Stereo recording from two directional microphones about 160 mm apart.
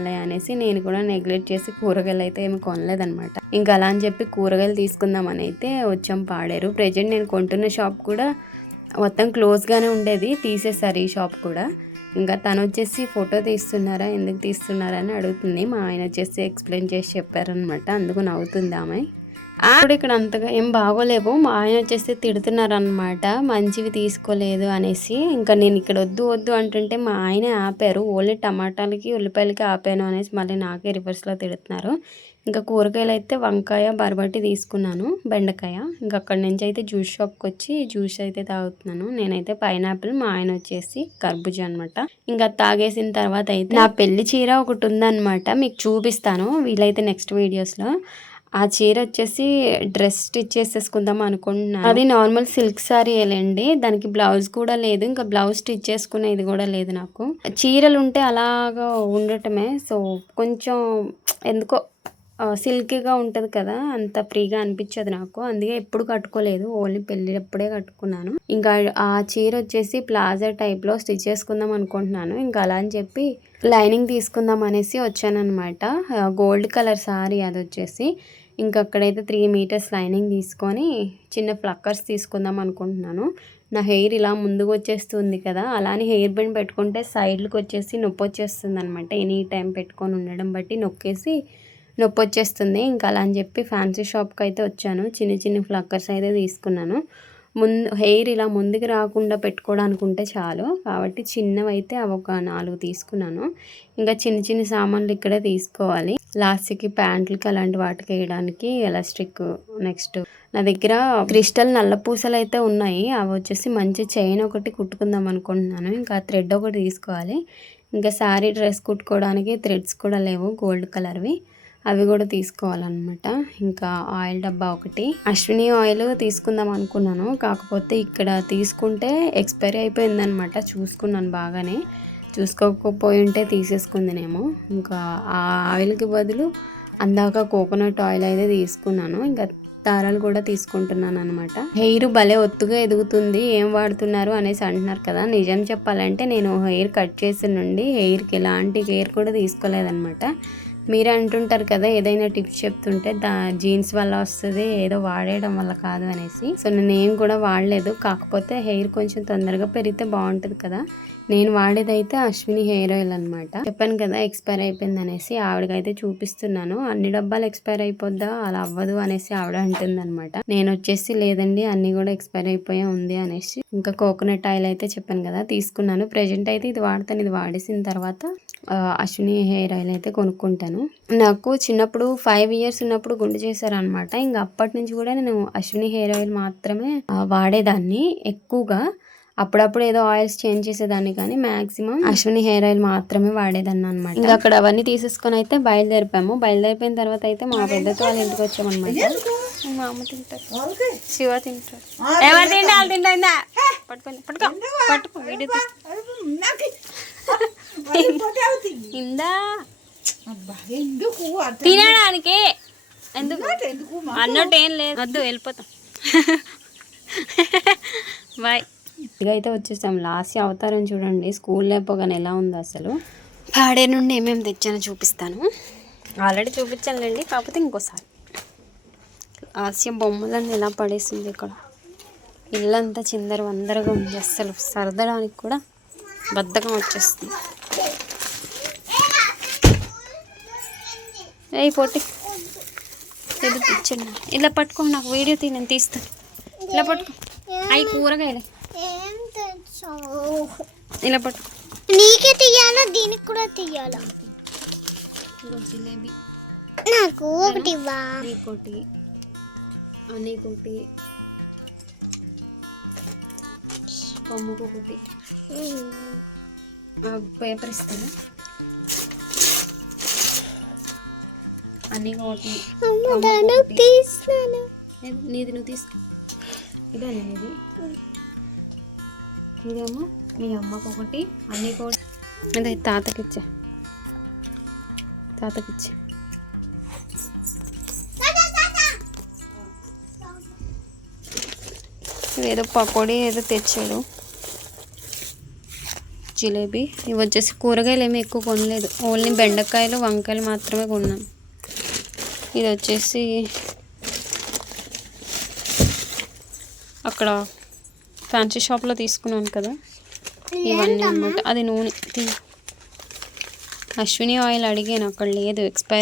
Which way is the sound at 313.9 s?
Centre (ahead or behind).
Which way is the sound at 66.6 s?
15° left (ahead or behind).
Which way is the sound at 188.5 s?
20° left (ahead or behind).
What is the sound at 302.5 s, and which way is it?
Speech, 5° left (ahead or behind).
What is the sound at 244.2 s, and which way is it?
A woman's voice, 10° right (ahead or behind).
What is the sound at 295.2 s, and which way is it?
Filing, 90° right.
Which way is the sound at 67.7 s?
20° left (ahead or behind).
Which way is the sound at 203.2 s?
Centre (ahead or behind).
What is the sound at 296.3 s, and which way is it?
Speech, 10° right (ahead or behind).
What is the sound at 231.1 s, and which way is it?
Speech, centre (ahead or behind).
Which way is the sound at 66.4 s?
30° left (ahead or behind).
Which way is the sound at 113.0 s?
10° left (ahead or behind).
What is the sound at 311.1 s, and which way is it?
Speech, 15° right (ahead or behind).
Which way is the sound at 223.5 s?
10° left (ahead or behind).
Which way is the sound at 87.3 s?
10° left (ahead or behind).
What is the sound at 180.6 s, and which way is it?
Speech, 25° left (ahead or behind).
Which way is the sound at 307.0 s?
Centre (ahead or behind).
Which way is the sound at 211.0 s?
15° right (ahead or behind).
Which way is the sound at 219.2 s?
20° left (ahead or behind).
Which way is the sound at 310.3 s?
15° right (ahead or behind).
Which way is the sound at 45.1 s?
10° left (ahead or behind).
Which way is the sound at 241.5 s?
5° right (ahead or behind).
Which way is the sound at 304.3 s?
25° right (ahead or behind).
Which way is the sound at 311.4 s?
Centre (ahead or behind).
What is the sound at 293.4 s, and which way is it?
Speech, 5° right (ahead or behind).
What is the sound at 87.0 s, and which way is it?
Speech, 25° left (ahead or behind).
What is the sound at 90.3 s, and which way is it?
Speech, 10° left (ahead or behind).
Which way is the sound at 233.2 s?
20° right (ahead or behind).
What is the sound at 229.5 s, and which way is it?
A woman's voice, centre (ahead or behind).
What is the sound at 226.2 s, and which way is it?
Speech, 10° left (ahead or behind).